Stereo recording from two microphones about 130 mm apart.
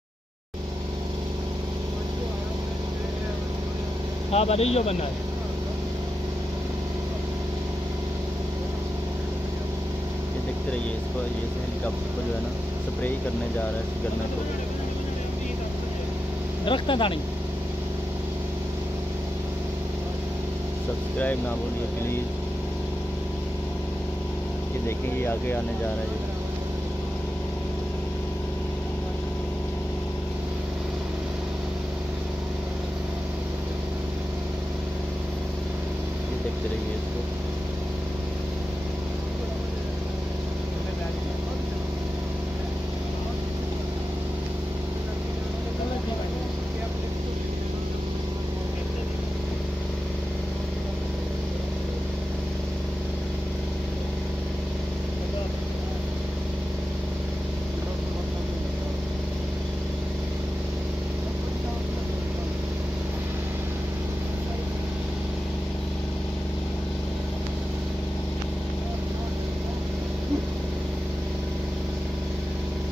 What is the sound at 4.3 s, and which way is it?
Speech, 50° left (ahead or behind).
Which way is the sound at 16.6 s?
40° left (ahead or behind).